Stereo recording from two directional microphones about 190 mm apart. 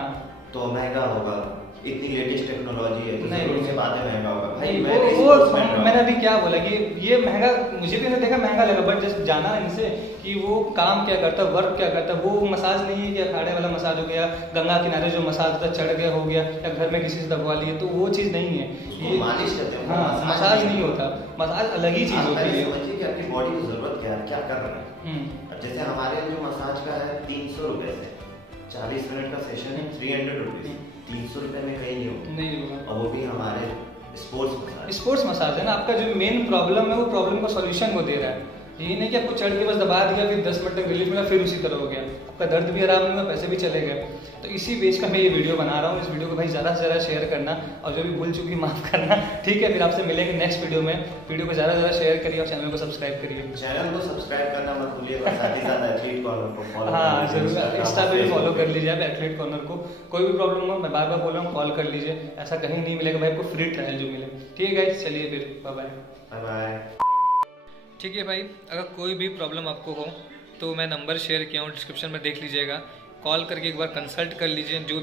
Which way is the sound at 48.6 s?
15° right (ahead or behind).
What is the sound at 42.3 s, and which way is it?
A man's voice, 15° right (ahead or behind).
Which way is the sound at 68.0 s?
5° left (ahead or behind).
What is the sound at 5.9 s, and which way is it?
A man's voice, 15° right (ahead or behind).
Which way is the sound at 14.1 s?
15° right (ahead or behind).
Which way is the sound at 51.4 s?
20° right (ahead or behind).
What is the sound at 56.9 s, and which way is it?
A man's voice, 20° right (ahead or behind).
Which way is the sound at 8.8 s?
15° right (ahead or behind).